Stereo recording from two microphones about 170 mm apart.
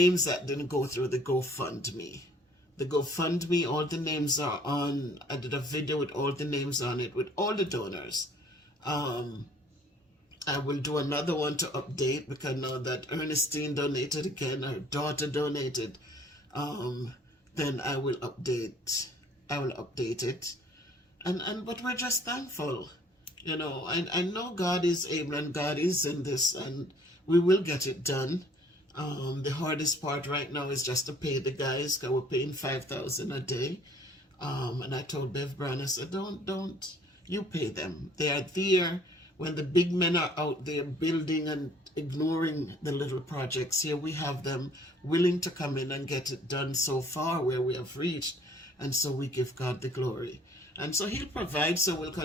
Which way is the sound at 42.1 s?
15° left (ahead or behind).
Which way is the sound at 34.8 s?
20° left (ahead or behind).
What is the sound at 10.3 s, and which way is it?
Speech, 25° left (ahead or behind).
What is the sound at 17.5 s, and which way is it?
Speech, 15° left (ahead or behind).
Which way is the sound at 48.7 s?
20° left (ahead or behind).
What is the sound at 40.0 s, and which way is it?
Speech, 25° left (ahead or behind).